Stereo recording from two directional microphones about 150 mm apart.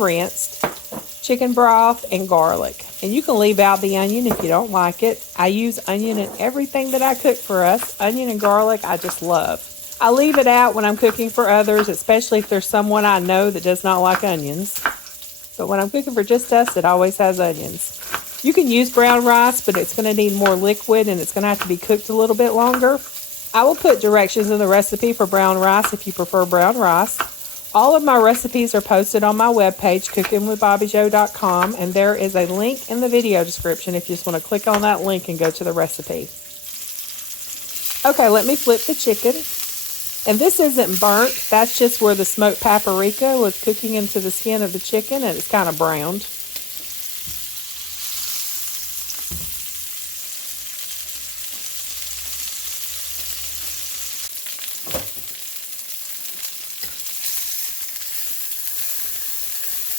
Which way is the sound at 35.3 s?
45° left (ahead or behind).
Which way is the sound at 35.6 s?
35° left (ahead or behind).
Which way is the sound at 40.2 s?
40° left (ahead or behind).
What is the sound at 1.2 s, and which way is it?
Speech, 40° left (ahead or behind).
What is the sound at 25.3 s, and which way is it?
Sizzle, 45° left (ahead or behind).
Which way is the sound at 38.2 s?
35° left (ahead or behind).